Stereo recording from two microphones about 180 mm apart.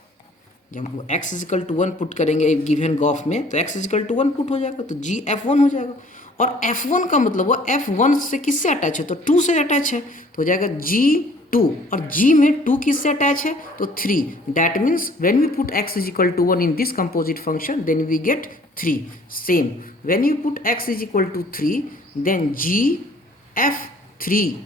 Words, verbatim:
जब हम x is equal to one put करेंगे गिवन गॉफ में तो x is equal to one put हो जाएगा, तो g एफ वन हो जाएगा। और एफ वन का मतलब वो एफ वन से किससे अटैच है, तो टू से अटैच है, तो हो जाएगा जी टू, और g में टू किससे अटैच है, तो three. That means when we put x is equal to one in this composite function then we get three. Same when you put x is equal to three then g F three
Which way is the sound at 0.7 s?
45° left (ahead or behind).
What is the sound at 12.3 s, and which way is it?
A woman's voice, 45° left (ahead or behind).